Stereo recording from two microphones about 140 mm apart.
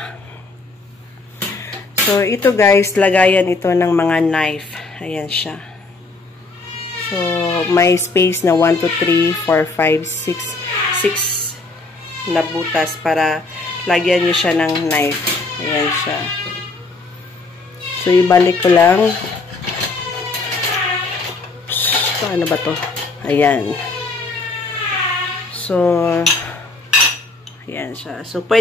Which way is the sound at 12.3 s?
Centre (ahead or behind).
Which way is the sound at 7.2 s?
20° left (ahead or behind).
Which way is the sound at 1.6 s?
20° left (ahead or behind).